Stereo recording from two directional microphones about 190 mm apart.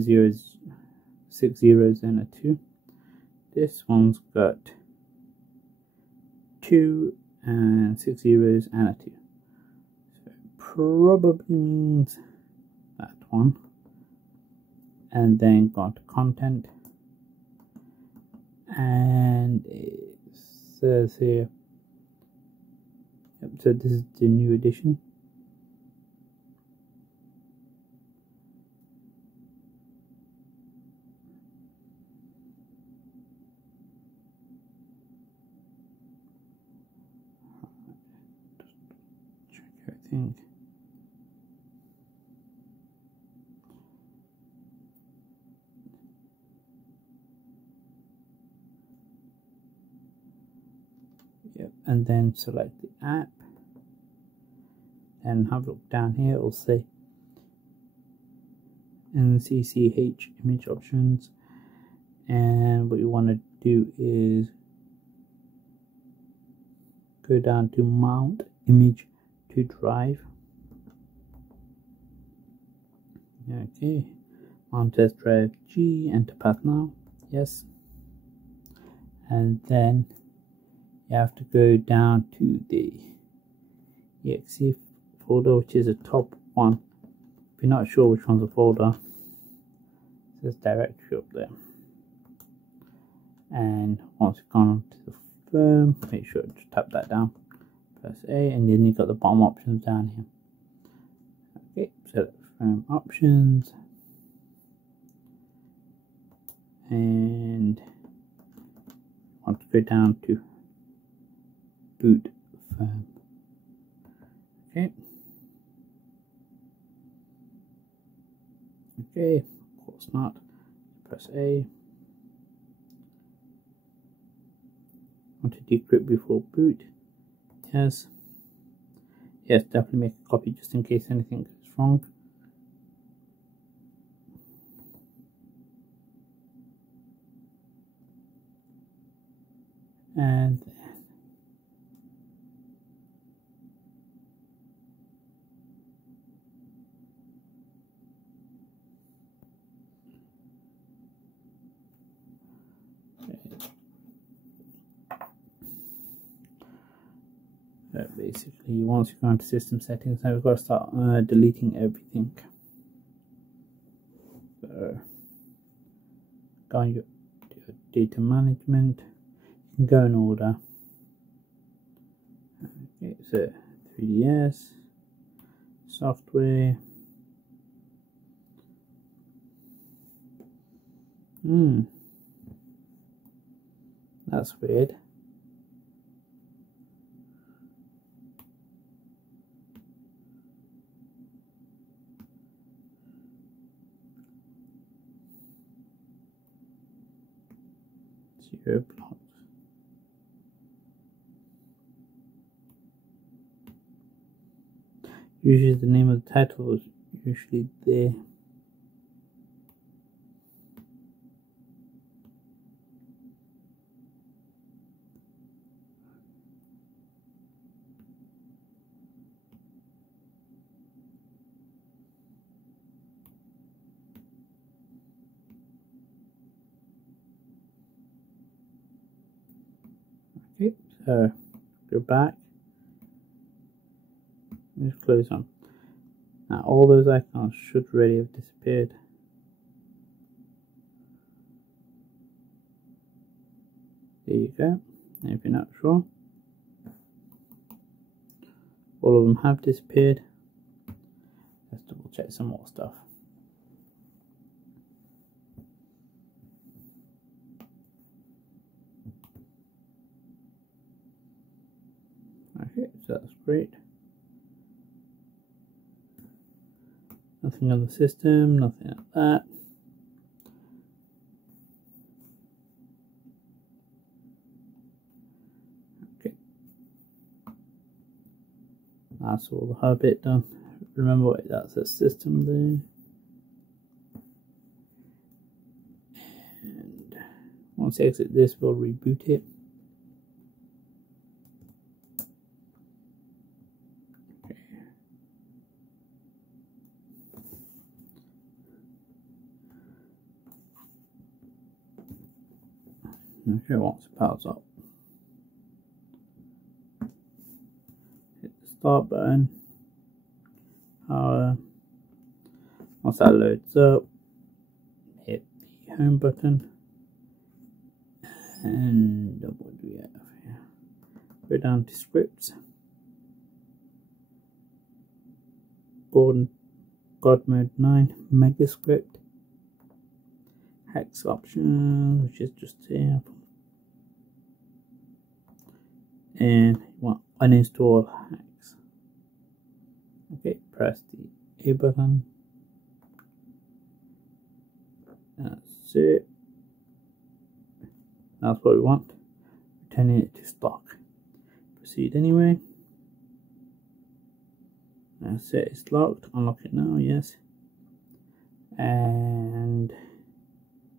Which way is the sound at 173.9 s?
15° right (ahead or behind).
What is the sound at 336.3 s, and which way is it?
Speech, 15° right (ahead or behind).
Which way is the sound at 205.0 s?
20° right (ahead or behind).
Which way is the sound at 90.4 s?
10° right (ahead or behind).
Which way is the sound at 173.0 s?
15° right (ahead or behind).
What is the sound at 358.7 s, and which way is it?
Speech, 15° right (ahead or behind).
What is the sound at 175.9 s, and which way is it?
Speech, 15° right (ahead or behind).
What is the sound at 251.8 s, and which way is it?
Speech, 25° right (ahead or behind).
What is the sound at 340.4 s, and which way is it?
Speech, 15° right (ahead or behind).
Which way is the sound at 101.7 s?
15° right (ahead or behind).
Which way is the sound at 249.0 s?
25° right (ahead or behind).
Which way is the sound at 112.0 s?
30° right (ahead or behind).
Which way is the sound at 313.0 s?
10° right (ahead or behind).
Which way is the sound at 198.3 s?
20° right (ahead or behind).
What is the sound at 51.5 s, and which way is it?
Speech, 25° right (ahead or behind).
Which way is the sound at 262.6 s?
20° right (ahead or behind).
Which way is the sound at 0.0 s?
10° right (ahead or behind).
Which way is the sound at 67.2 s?
25° right (ahead or behind).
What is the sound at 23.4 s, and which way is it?
Speech, 15° right (ahead or behind).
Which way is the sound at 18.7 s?
15° right (ahead or behind).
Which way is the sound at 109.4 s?
20° right (ahead or behind).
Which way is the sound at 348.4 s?
15° right (ahead or behind).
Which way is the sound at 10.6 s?
20° right (ahead or behind).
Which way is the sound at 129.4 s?
15° right (ahead or behind).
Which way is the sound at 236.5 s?
25° right (ahead or behind).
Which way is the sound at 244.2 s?
25° right (ahead or behind).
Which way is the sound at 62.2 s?
20° right (ahead or behind).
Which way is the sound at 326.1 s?
15° right (ahead or behind).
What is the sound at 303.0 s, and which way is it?
Speech, 25° right (ahead or behind).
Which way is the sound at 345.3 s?
15° right (ahead or behind).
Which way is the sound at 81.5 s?
25° right (ahead or behind).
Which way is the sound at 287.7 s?
25° right (ahead or behind).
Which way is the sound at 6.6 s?
15° right (ahead or behind).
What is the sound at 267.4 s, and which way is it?
Speech, 25° right (ahead or behind).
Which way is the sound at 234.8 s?
25° right (ahead or behind).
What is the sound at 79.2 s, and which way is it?
Speech, 25° right (ahead or behind).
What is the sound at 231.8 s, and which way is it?
Speech, 25° right (ahead or behind).